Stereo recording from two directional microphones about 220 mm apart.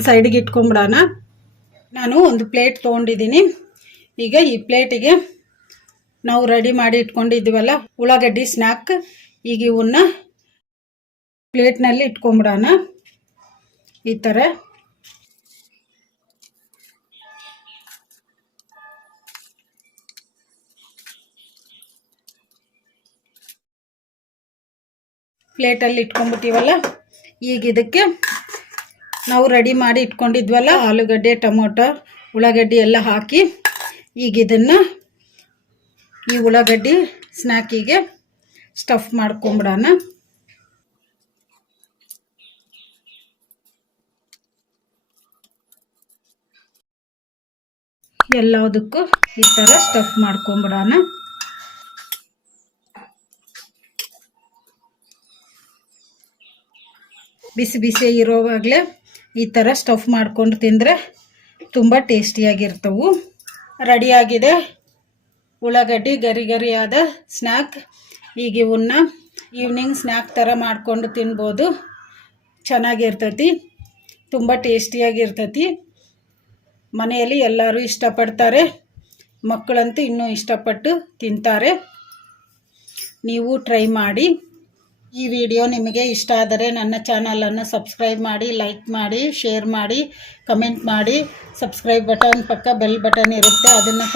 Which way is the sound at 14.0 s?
50° left (ahead or behind).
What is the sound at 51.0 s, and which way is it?
Clock, centre (ahead or behind).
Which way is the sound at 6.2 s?
35° left (ahead or behind).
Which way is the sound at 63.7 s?
30° left (ahead or behind).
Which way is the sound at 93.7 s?
Centre (ahead or behind).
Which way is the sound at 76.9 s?
25° left (ahead or behind).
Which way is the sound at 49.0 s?
Centre (ahead or behind).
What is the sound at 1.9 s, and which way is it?
Speech, 30° left (ahead or behind).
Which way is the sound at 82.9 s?
30° left (ahead or behind).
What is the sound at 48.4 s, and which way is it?
Speech, 45° left (ahead or behind).